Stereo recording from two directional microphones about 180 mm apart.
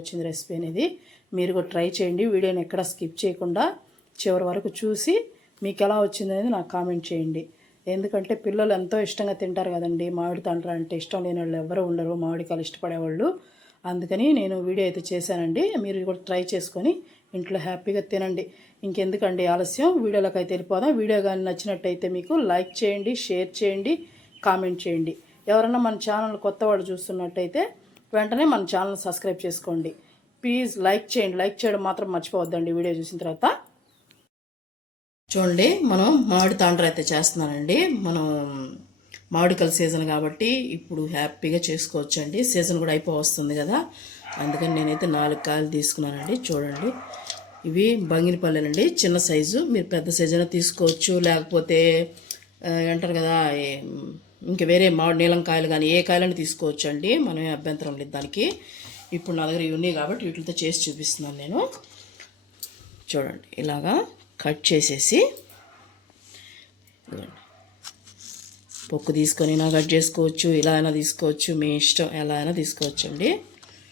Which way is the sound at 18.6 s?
5° left (ahead or behind).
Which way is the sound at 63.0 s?
50° left (ahead or behind).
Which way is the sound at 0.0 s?
Centre (ahead or behind).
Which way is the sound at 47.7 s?
55° left (ahead or behind).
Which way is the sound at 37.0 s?
55° left (ahead or behind).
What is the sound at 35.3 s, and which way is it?
Speech, 55° left (ahead or behind).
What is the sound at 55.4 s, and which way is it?
Speech, 50° left (ahead or behind).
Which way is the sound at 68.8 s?
50° left (ahead or behind).